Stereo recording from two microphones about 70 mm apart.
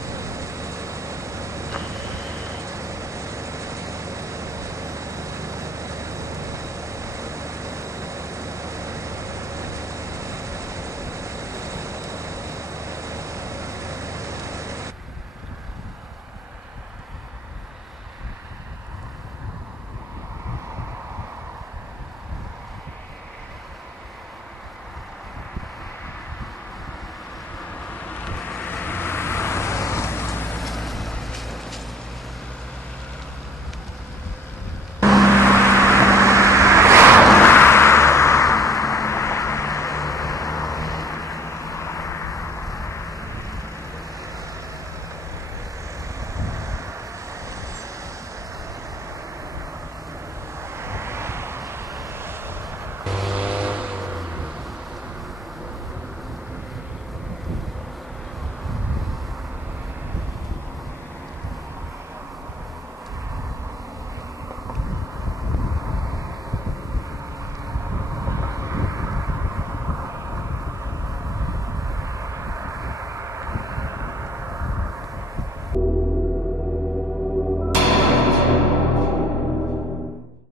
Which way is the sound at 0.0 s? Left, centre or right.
Right.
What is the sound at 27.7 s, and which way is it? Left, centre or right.
Vehicle, left.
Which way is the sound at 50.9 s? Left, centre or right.
Right.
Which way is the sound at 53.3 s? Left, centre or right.
Centre.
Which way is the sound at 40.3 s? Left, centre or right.
Left.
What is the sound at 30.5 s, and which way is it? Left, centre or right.
Vehicle, centre.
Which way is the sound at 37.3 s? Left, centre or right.
Left.